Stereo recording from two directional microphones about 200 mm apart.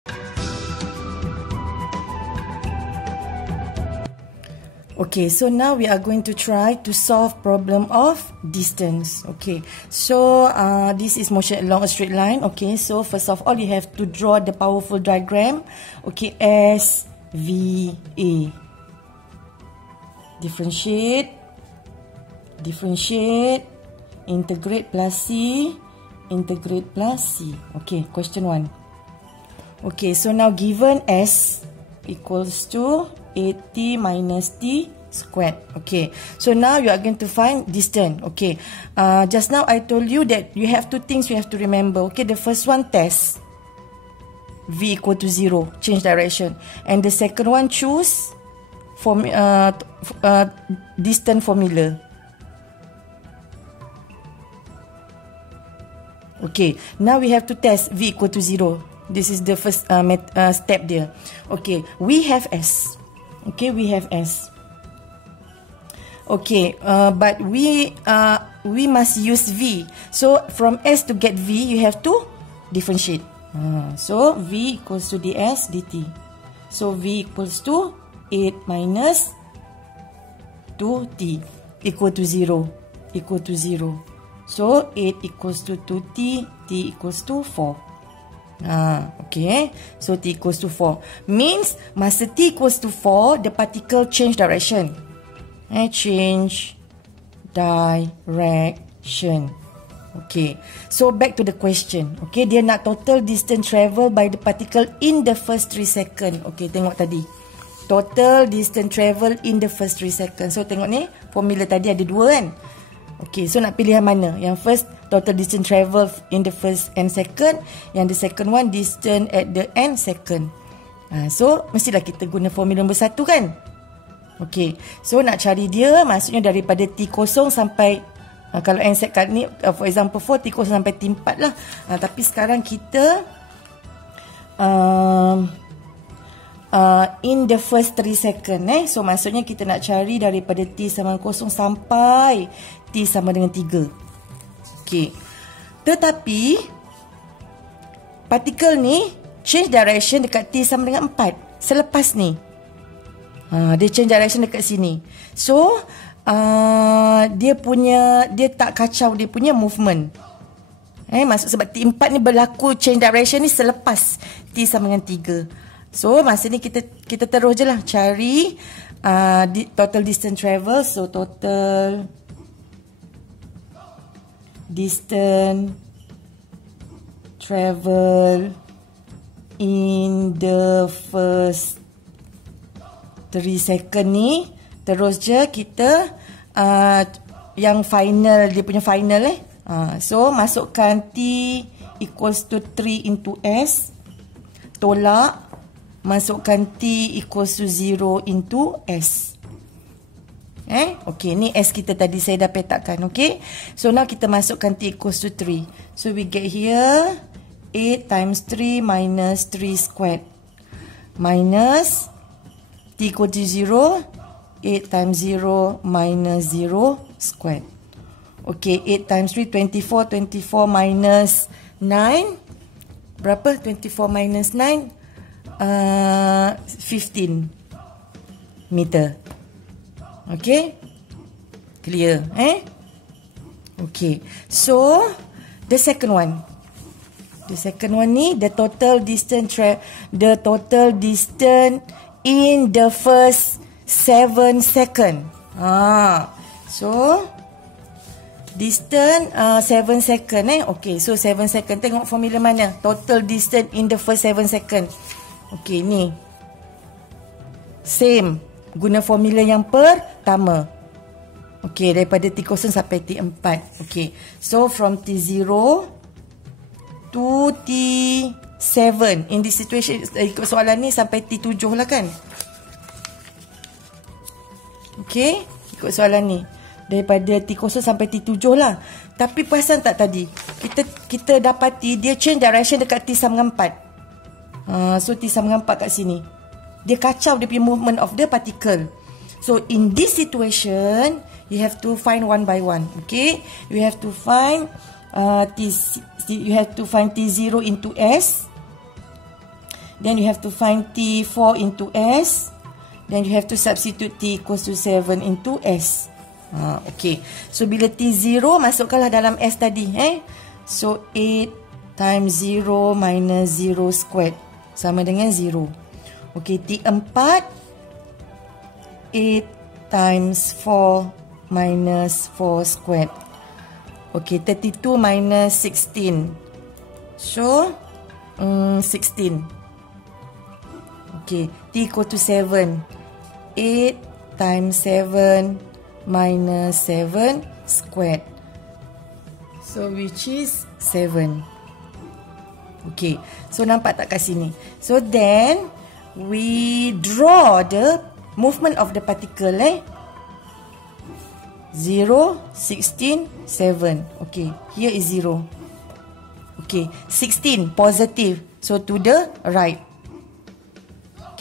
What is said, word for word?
Okay, so now we are going to try to solve problem of distance. Okay, so uh, this is motion along a straight line. Okay, so first of all, you have to draw the powerful diagram. Okay, S V A. Differentiate, differentiate, integrate plus C, integrate plus C. Okay, question one. Okay, so now given S equals to eight T minus T squared. Okay, so now you are going to find distance. Okay, uh, just now I told you that you have two things you have to remember. Okay, the first one, test V equal to zero, change direction, and the second one, choose form uh, uh, distance formula. Okay, now we have to test V equal to zero. This is the first uh, met, uh, step there. Okay, we have S. Okay, we have S. Okay, uh, but we uh, we must use V. So from S to get V, you have to differentiate. Uh, so V equals to ds dt. So V equals to eight minus two T equal to zero. Equal to zero. So eight equals to two T. T equals to four. Ah, okay. So T equals to four. Means masa T equals to four, the particle change direction. Eh, change direction. Okay. So back to the question. Okay, dia nak total distance travel by the particle in the first three seconds. Okay, tengok tadi. Total distance travel in the first three seconds. So tengok ni, formula tadi ada dua kan? Okay, so nak pilih yang mana? Yang first, total distance travel in the first n second. Yang the second one, distance at the n second. Ha, so, mestilah kita guna formula nombor satu kan? Okay, so nak cari dia, maksudnya daripada T kosong sampai, uh, kalau n second ni, uh, for example four, T kosong sampai T empat lah. Uh, tapi sekarang kita, uh, uh, in the first three second eh. So, maksudnya kita nak cari daripada T sama kosong sampai T sama dengan tiga. Okay. Tetapi partikel ni change direction dekat T sama dengan empat. Selepas ni. Ha, dia change direction dekat sini. So, uh, dia punya, dia tak kacau dia punya movement. Eh, maksud sebab T empat ni berlaku change direction ni selepas T sama dengan tiga. So, masa ni kita kita terus je lah cari uh, di, total distance travel. So, total distance travel in the first three second ni. Terus je kita uh, yang final, dia punya final eh. Uh, so masukkan T equals to three into S. Tolak, masukkan T equals to zero into S. Eh, okay, ni S kita tadi saya dah petakkan, okay. So now kita masukkan T equals to three. So we get here eight times three minus three squared. Minus T equal to zero, eight times zero minus zero squared. Okay, eight times three, twenty-four, twenty-four minus nine. Berapa? twenty-four minus nine? Uh, fifteen meter. Okay, clear, eh? Okay, so the second one, the second one ni the total distance tra the total distance in the first seven second. Ah, so distance uh, seven second, eh? Okay, so seven second. Tengok formula mana? Total distance in the first seven second. Okay, ni same. Guna formula yang pertama. Okey, daripada T kosong sampai T empat. Okey. So from T zero to T seven. In this situation, ikut soalan ni sampai T tujuh lah kan. Okey, ikut soalan ni. Daripada T kosong sampai T tujuh lah. Tapi perasan tak tadi? Kita kita dapati dia change direction dekat T sama dengan empat. Uh, so T sama dengan empat kat sini. Dia kacau dia punya movement of the particle. So in this situation, you have to find one by one. Okay, you have to find uh, T. You have to find T zero into S. Then you have to find T four into S. Then you have to substitute T equals to seven into S. Ha, okay. So bila T zero masukkanlah dalam S tadi. Eh. So eight times zero minus zero squared sama dengan zero. Okey, T empat, eight times four minus four squared. Okey, thirty-two minus sixteen. So, um, sixteen. Okey, T equal to seven. eight times seven minus seven squared. So, which is seven. Okey, so nampak tak kat sini? So, then we draw the movement of the particle, eh? zero, sixteen, seven. Okay, here is zero. Okay, sixteen, positive. So, to the right.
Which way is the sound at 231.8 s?
50° left (ahead or behind).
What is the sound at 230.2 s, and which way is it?
Speech, 45° left (ahead or behind).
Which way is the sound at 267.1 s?
35° left (ahead or behind).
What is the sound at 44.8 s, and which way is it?
Speech, 40° left (ahead or behind).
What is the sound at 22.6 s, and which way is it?
Speech, 25° left (ahead or behind).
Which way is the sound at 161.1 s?
45° left (ahead or behind).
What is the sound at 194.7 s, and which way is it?
A woman's voice, 45° left (ahead or behind).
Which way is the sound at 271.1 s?
45° left (ahead or behind).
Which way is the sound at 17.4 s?
35° left (ahead or behind).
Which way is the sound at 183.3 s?
35° left (ahead or behind).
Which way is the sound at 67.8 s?
45° left (ahead or behind).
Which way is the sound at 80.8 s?
30° left (ahead or behind).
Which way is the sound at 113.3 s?
40° left (ahead or behind).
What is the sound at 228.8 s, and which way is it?
Speech, 45° left (ahead or behind).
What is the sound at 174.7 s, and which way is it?
Speech, 30° left (ahead or behind).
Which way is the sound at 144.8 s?
45° left (ahead or behind).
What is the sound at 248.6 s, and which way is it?
Speech, 45° left (ahead or behind).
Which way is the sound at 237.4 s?
45° left (ahead or behind).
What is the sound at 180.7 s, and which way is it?
A woman's voice, 30° left (ahead or behind).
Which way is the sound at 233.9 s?
50° left (ahead or behind).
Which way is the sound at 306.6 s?
50° left (ahead or behind).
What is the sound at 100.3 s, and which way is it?
A woman's voice, 50° left (ahead or behind).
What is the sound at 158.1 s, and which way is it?
A woman's voice, 45° left (ahead or behind).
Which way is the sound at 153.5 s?
40° left (ahead or behind).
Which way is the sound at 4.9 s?
45° left (ahead or behind).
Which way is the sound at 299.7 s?
35° left (ahead or behind).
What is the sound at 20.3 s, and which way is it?
Speech, 25° left (ahead or behind).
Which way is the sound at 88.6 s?
45° left (ahead or behind).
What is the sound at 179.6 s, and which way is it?
Speech, 30° left (ahead or behind).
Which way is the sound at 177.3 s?
30° left (ahead or behind).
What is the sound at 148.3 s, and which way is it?
Speech, 45° left (ahead or behind).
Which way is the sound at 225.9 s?
45° left (ahead or behind).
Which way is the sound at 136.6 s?
35° left (ahead or behind).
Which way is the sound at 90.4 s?
40° left (ahead or behind).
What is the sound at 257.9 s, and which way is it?
Speech, 45° left (ahead or behind).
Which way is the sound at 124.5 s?
45° left (ahead or behind).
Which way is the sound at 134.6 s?
35° left (ahead or behind).